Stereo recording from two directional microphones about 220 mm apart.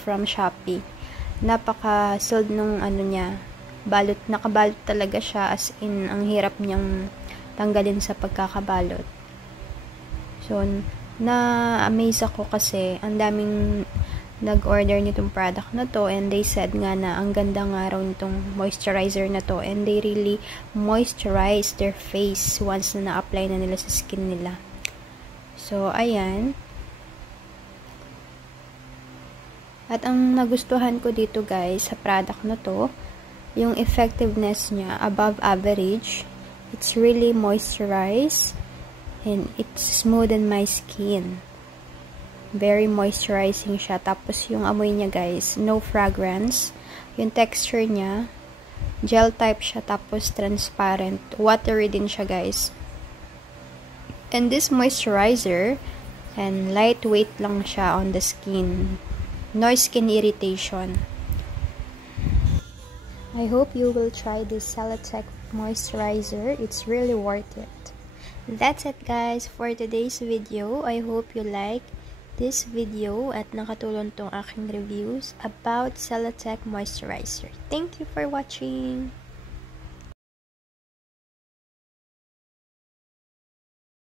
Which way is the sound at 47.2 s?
5° right (ahead or behind).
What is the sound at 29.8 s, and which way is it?
A woman's voice, centre (ahead or behind).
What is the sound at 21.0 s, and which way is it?
A woman's voice, 5° right (ahead or behind).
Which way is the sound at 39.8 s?
5° right (ahead or behind).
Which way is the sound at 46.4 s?
20° right (ahead or behind).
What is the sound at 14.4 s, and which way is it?
Speech, 5° right (ahead or behind).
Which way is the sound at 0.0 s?
Centre (ahead or behind).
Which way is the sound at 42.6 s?
10° right (ahead or behind).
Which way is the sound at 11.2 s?
Centre (ahead or behind).